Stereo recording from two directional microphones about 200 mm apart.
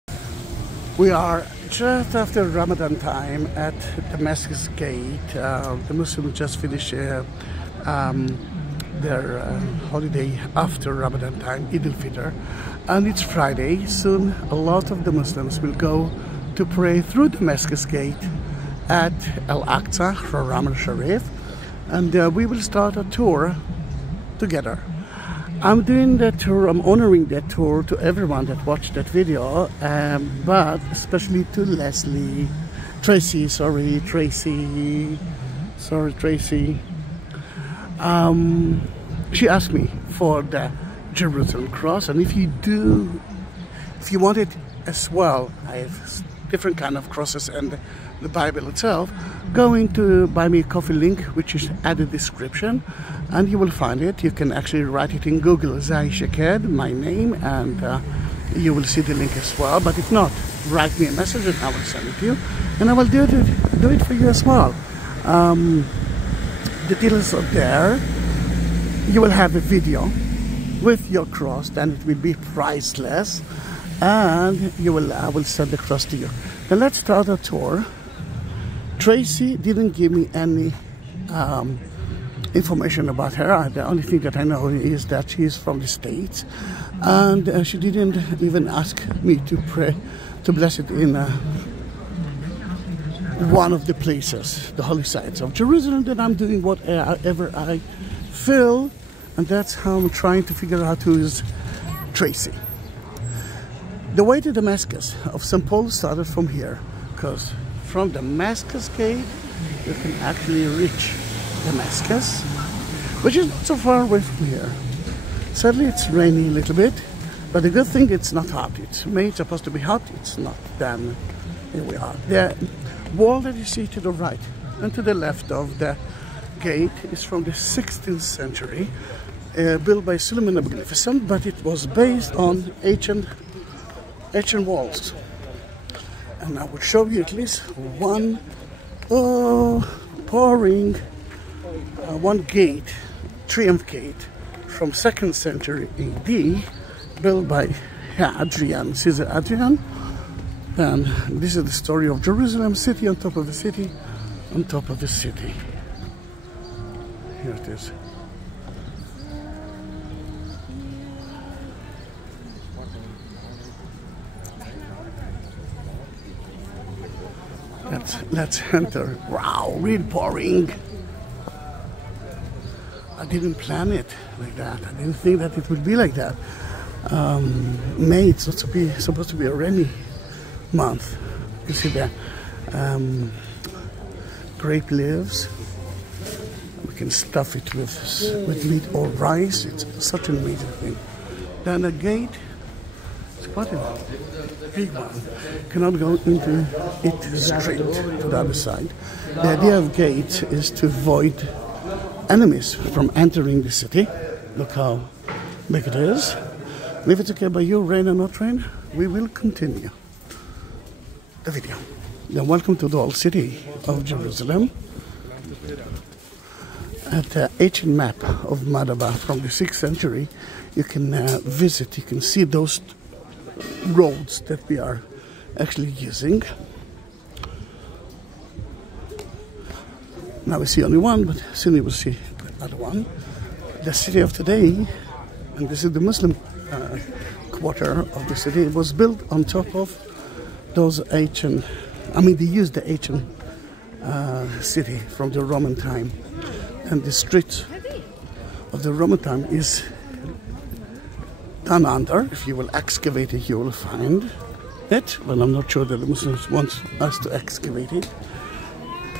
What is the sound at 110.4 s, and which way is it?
Speech, 60° right (ahead or behind).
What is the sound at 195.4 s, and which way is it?
A man's voice, 10° right (ahead or behind).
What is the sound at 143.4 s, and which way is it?
Speech, 15° right (ahead or behind).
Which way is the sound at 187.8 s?
25° right (ahead or behind).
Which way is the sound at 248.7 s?
25° right (ahead or behind).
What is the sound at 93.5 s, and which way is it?
Speech, 20° right (ahead or behind).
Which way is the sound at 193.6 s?
5° right (ahead or behind).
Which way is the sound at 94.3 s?
35° right (ahead or behind).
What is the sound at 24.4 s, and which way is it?
Speech, centre (ahead or behind).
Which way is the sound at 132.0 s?
15° right (ahead or behind).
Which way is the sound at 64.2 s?
15° right (ahead or behind).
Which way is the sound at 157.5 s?
Centre (ahead or behind).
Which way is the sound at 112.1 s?
15° right (ahead or behind).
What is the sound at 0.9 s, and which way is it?
A man's voice, centre (ahead or behind).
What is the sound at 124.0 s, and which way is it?
Speech, 20° left (ahead or behind).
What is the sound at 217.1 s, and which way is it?
Speech, 20° right (ahead or behind).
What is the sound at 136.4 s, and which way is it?
Speech, 15° right (ahead or behind).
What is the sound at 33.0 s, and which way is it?
Speech, 25° right (ahead or behind).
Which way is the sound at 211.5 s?
15° right (ahead or behind).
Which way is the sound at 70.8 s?
10° right (ahead or behind).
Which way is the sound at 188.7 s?
20° right (ahead or behind).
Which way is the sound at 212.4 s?
30° right (ahead or behind).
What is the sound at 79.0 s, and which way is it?
Speech, 25° right (ahead or behind).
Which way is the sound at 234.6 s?
20° right (ahead or behind).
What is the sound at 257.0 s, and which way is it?
Speech, 20° right (ahead or behind).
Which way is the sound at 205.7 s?
30° right (ahead or behind).